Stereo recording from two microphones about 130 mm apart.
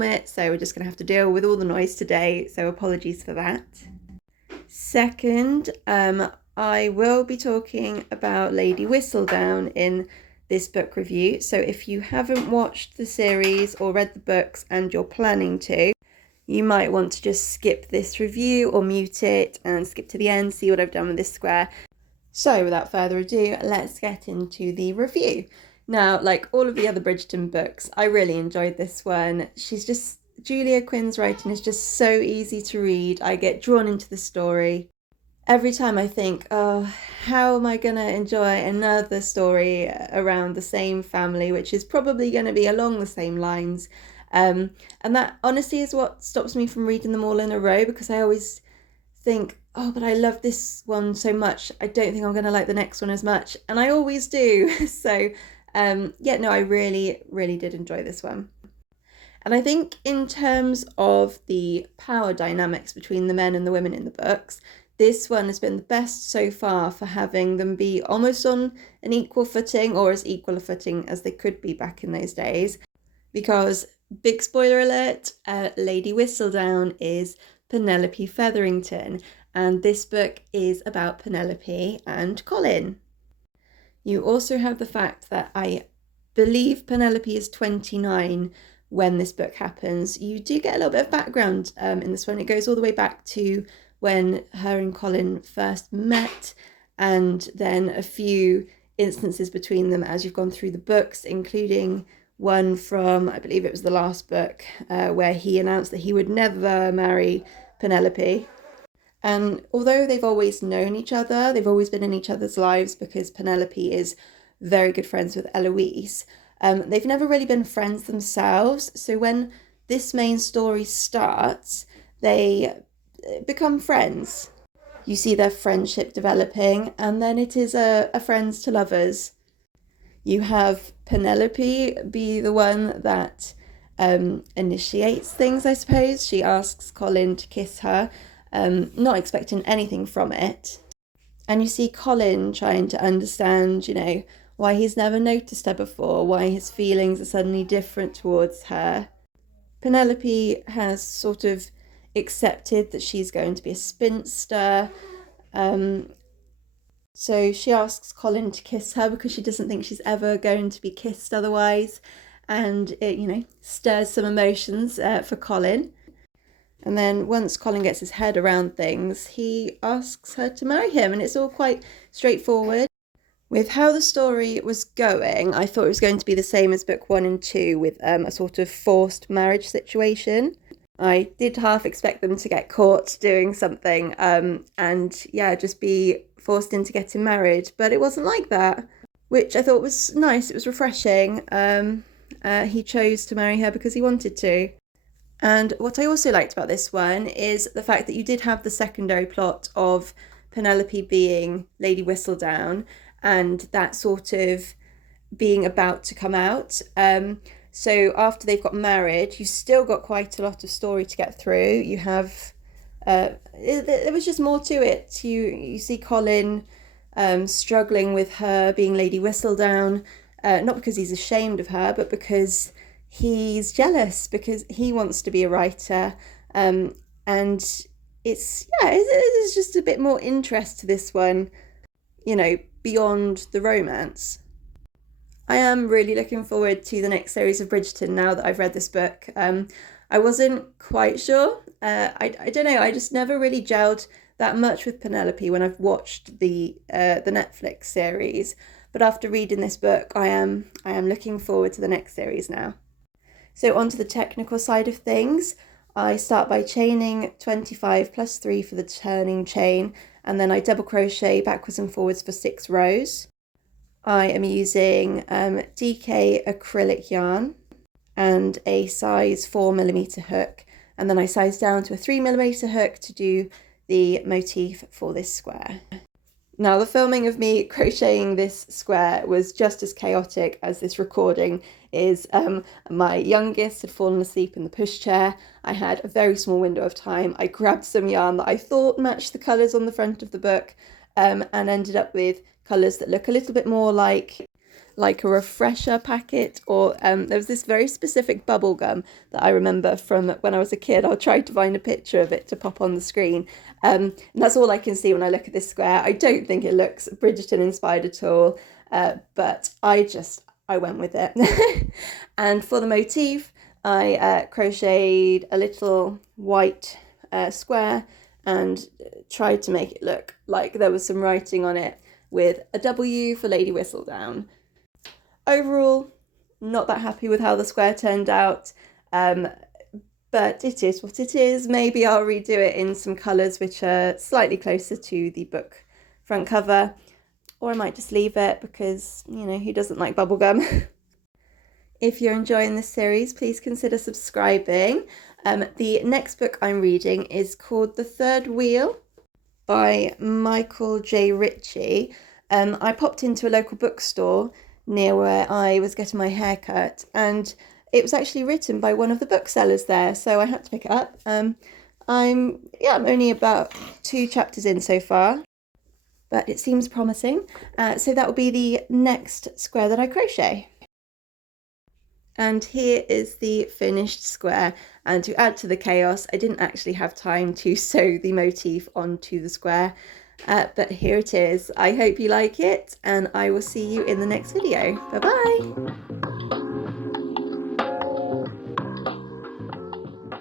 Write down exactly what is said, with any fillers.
it, so we're just going to have to deal with all the noise today, so apologies for that. Second, um, I will be talking about Lady Whistledown in this book review, so if you haven't watched the series or read the books and you're planning to, you might want to just skip this review or mute it and skip to the end, see what I've done with this square. So without further ado, let's get into the review. Now, like all of the other Bridgerton books, I really enjoyed this one. She's just, Julia Quinn's writing is just so easy to read. I get drawn into the story. Every time I think, oh, how am I going to enjoy another story around the same family, which is probably going to be along the same lines. Um, and that honestly is what stops me from reading them all in a row, because I always think, oh, but I love this one so much, I don't think I'm going to like the next one as much. And I always do. So, um, yeah, no, I really, really did enjoy this one. And I think in terms of the power dynamics between the men and the women in the books, this one has been the best so far for having them be almost on an equal footing, or as equal a footing as they could be back in those days. Because, big spoiler alert, uh, Lady Whistledown is Penelope Featherington, and this book is about Penelope and Colin. You also have the fact that I believe Penelope is twenty-nine when this book happens. You do get a little bit of background um, in this one. It goes all the way back to when her and Colin first met, and then a few instances between them as you've gone through the books, including one from, I believe it was the last book, uh, where he announced that he would never marry Penelope. And although they've always known each other, they've always been in each other's lives, because Penelope is very good friends with Eloise, um, they've never really been friends themselves. So when this main story starts, they become friends. You see their friendship developing, and then it is a, a friends to lovers. You have Penelope be the one that um, initiates things, I suppose. She asks Colin to kiss her, um, not expecting anything from it. And you see Colin trying to understand, you know, why he's never noticed her before, why his feelings are suddenly different towards her. Penelope has sort of accepted that she's going to be a spinster. Um, so she asks Colin to kiss her because she doesn't think she's ever going to be kissed otherwise. And it, you know, stirs some emotions uh, for Colin. And then once Colin gets his head around things, he asks her to marry him. And it's all quite straightforward. With how the story was going, I thought it was going to be the same as book one and two, with um, a sort of forced marriage situation. I did half expect them to get caught doing something um, and, yeah, just be forced into getting married. But it wasn't like that, which I thought was nice. It was refreshing. Um, uh, he chose to marry her because he wanted to. And what I also liked about this one is the fact that you did have the secondary plot of Penelope being Lady Whistledown, and that sort of being about to come out. Um, so after they've got married, you've still got quite a lot of story to get through. You have, uh, it, there was just more to it. You you see Colin um, struggling with her being Lady Whistledown, uh, not because he's ashamed of her, but because he's jealous, because he wants to be a writer. Um, and it's, yeah, it's, it's just a bit more interest to this one, you know, beyond the romance. I am really looking forward to the next series of Bridgerton now that I've read this book. Um, I wasn't quite sure. Uh, I, I don't know. I just never really gelled that much with Penelope when I've watched the uh, the Netflix series. But after reading this book, I am I am looking forward to the next series now. So on to the technical side of things. I start by chaining twenty-five plus three for the turning chain, and then I double crochet backwards and forwards for six rows. I am using um, D K acrylic yarn and a size four millimeter hook, and then I size down to a three millimeter hook to do the motif for this square. Now, the filming of me crocheting this square was just as chaotic as this recording is. Um, my youngest had fallen asleep in the pushchair. I had a very small window of time. I grabbed some yarn that I thought matched the colours on the front of the book, um, and ended up with colours that look a little bit more like like a refresher packet, or um, there was this very specific bubble gum that I remember from when I was a kid. I'll try to find a picture of it to pop on the screen. Um, and that's all I can see when I look at this square. I don't think it looks Bridgerton inspired at all, uh, but I just, I went with it. And for the motif, I uh, crocheted a little white uh, square and tried to make it look like there was some writing on it, with a W for Lady Whistledown. Overall, not that happy with how the square turned out, um, but it is what it is. Maybe I'll redo it in some colours which are slightly closer to the book front cover, or I might just leave it because, you know, who doesn't like bubblegum? If you're enjoying this series, please consider subscribing. Um, the next book I'm reading is called The Third Wheel by Michael J. Ritchie. Um, I popped into a local bookstore near where I was getting my hair cut, and it was actually written by one of the booksellers there, so I had to pick it up. Um, I'm yeah, I'm only about two chapters in so far, but it seems promising. Uh, so that will be the next square that I crochet. And here is the finished square, and to add to the chaos, I didn't actually have time to sew the motif onto the square, uh, but here it is. I hope you like it, and I will see you in the next video. Bye bye!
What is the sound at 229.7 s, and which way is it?
Speech, 45° right (ahead or behind).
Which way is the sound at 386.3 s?
40° right (ahead or behind).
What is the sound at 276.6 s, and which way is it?
Speech, 30° right (ahead or behind).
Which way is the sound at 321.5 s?
30° right (ahead or behind).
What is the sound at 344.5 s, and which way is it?
Speech, 35° right (ahead or behind).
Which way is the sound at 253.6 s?
30° right (ahead or behind).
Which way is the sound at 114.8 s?
50° right (ahead or behind).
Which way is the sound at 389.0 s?
40° left (ahead or behind).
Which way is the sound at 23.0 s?
35° right (ahead or behind).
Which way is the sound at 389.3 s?
15° left (ahead or behind).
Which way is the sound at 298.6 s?
40° right (ahead or behind).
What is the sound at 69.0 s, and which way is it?
Speech, 50° right (ahead or behind).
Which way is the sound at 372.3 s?
35° right (ahead or behind).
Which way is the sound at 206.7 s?
45° right (ahead or behind).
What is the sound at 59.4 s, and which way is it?
Speech, 45° right (ahead or behind).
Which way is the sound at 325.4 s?
30° right (ahead or behind).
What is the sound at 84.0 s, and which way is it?
Speech, 50° right (ahead or behind).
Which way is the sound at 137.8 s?
60° right (ahead or behind).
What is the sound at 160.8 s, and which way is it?
A woman's voice, 65° right (ahead or behind).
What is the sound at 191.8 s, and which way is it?
Speech, 40° right (ahead or behind).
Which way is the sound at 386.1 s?
20° right (ahead or behind).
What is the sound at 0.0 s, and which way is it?
Speech, 60° right (ahead or behind).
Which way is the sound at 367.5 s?
40° right (ahead or behind).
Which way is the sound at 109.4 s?
35° right (ahead or behind).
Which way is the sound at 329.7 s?
25° right (ahead or behind).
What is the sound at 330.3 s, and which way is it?
Speech, 20° right (ahead or behind).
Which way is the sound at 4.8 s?
45° right (ahead or behind).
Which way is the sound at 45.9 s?
45° right (ahead or behind).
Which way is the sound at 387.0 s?
25° left (ahead or behind).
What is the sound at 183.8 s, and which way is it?
Speech, 45° right (ahead or behind).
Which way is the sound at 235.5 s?
40° right (ahead or behind).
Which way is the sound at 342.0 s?
30° right (ahead or behind).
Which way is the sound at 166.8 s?
45° right (ahead or behind).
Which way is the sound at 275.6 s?
40° right (ahead or behind).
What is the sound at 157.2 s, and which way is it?
Speech, 40° right (ahead or behind).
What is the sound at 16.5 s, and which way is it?
Speech, 25° right (ahead or behind).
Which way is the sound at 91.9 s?
55° right (ahead or behind).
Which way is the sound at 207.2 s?
35° right (ahead or behind).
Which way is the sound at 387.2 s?
45° left (ahead or behind).